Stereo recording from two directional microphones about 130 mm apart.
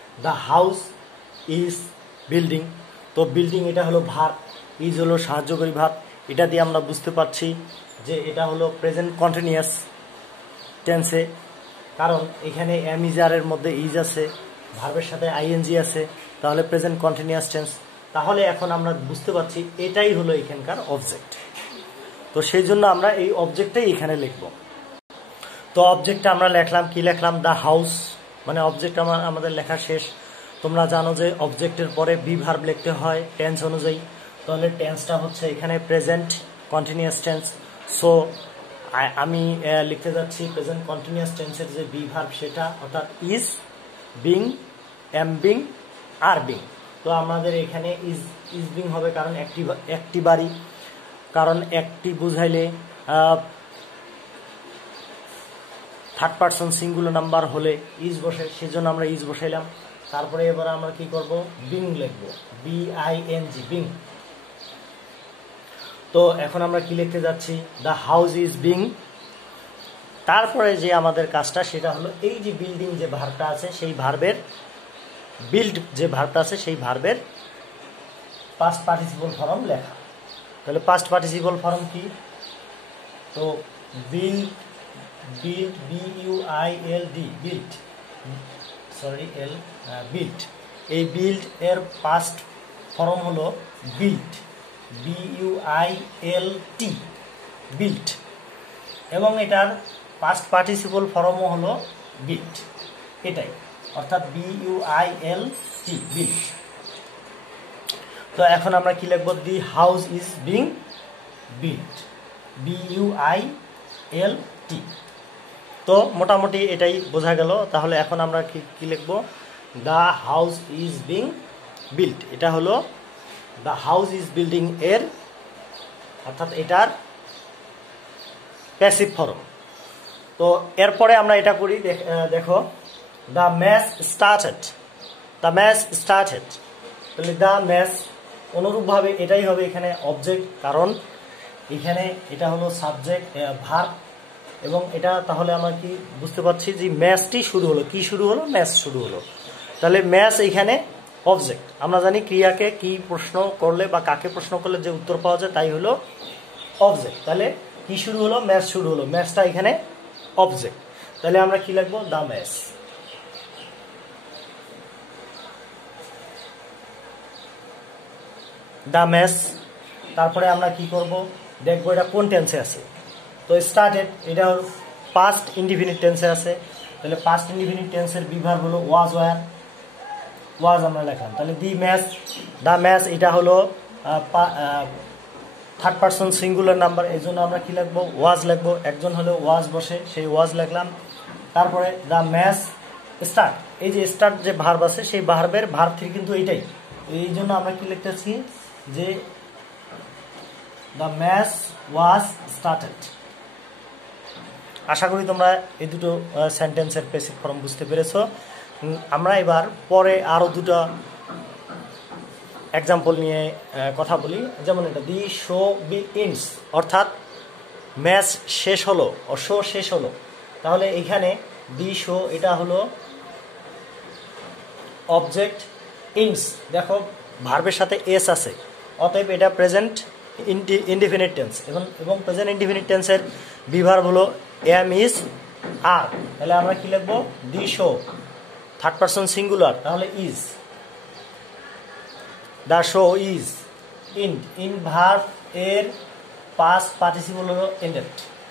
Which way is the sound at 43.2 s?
15° left (ahead or behind).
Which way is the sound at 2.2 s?
10° left (ahead or behind).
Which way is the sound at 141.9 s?
5° right (ahead or behind).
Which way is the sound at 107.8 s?
10° left (ahead or behind).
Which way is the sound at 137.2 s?
10° right (ahead or behind).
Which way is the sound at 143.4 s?
5° right (ahead or behind).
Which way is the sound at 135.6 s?
Centre (ahead or behind).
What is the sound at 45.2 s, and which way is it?
Speech, 15° left (ahead or behind).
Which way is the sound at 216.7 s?
Centre (ahead or behind).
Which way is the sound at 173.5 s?
Centre (ahead or behind).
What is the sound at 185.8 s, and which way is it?
A man's voice, centre (ahead or behind).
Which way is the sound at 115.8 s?
5° left (ahead or behind).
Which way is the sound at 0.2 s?
5° left (ahead or behind).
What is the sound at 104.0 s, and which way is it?
A man's voice, centre (ahead or behind).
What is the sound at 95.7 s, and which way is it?
A man's voice, centre (ahead or behind).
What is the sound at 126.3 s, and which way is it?
A man's voice, centre (ahead or behind).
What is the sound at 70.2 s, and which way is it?
Speech, 10° left (ahead or behind).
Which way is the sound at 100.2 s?
5° left (ahead or behind).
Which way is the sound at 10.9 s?
15° left (ahead or behind).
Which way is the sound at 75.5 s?
5° left (ahead or behind).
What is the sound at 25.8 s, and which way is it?
A man's voice, 10° left (ahead or behind).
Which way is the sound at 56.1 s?
15° left (ahead or behind).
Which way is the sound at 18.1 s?
Centre (ahead or behind).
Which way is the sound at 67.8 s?
10° left (ahead or behind).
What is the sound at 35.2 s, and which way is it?
A man's voice, 15° left (ahead or behind).